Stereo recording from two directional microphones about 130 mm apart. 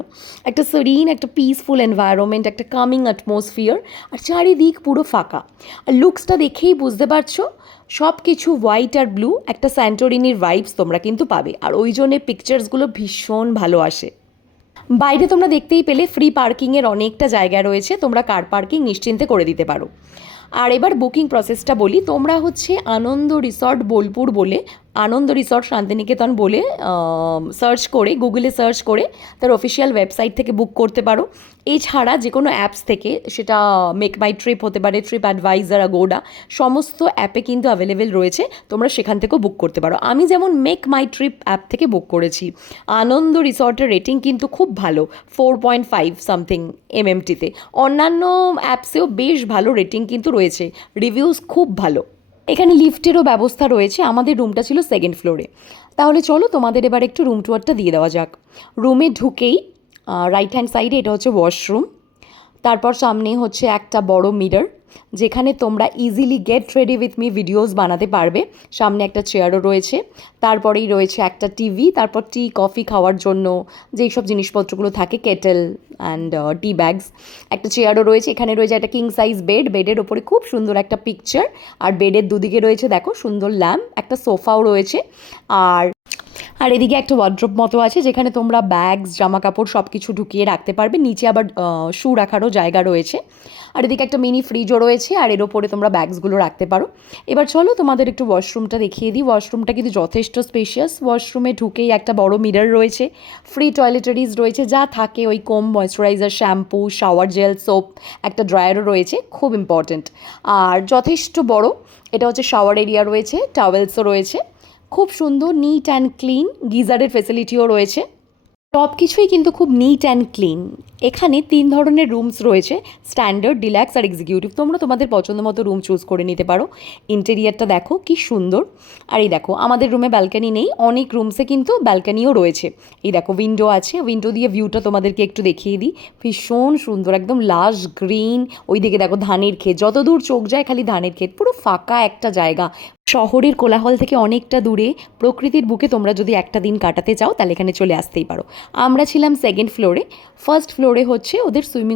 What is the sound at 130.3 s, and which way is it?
A woman's voice, 50° left (ahead or behind).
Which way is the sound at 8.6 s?
40° left (ahead or behind).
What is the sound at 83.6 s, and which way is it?
A woman's voice, 35° left (ahead or behind).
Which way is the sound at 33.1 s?
25° left (ahead or behind).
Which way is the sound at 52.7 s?
35° left (ahead or behind).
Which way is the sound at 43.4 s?
50° left (ahead or behind).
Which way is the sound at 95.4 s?
15° left (ahead or behind).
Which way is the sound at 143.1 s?
50° left (ahead or behind).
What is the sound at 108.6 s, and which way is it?
A woman's voice, 40° left (ahead or behind).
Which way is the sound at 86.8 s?
45° left (ahead or behind).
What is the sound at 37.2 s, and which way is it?
Speech, 50° left (ahead or behind).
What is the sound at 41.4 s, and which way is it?
A woman's voice, 65° left (ahead or behind).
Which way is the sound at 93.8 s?
35° left (ahead or behind).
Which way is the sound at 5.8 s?
30° left (ahead or behind).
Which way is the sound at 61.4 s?
45° left (ahead or behind).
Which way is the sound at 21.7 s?
50° left (ahead or behind).